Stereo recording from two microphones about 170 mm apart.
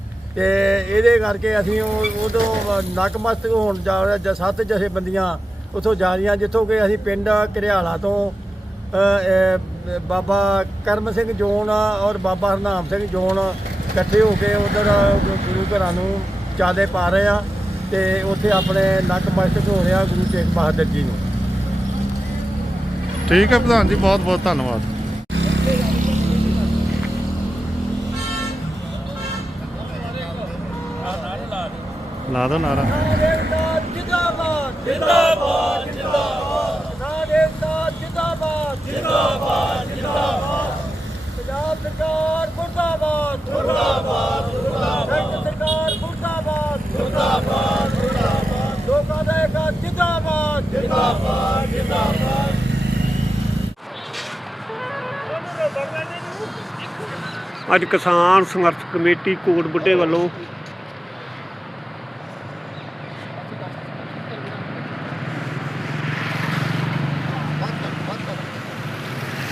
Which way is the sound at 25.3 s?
90° right.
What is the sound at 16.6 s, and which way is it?
Speech, centre (ahead or behind).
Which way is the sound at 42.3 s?
5° left (ahead or behind).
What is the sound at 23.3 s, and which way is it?
Speech, centre (ahead or behind).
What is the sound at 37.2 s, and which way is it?
Vehicle, 5° left (ahead or behind).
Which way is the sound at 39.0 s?
Centre (ahead or behind).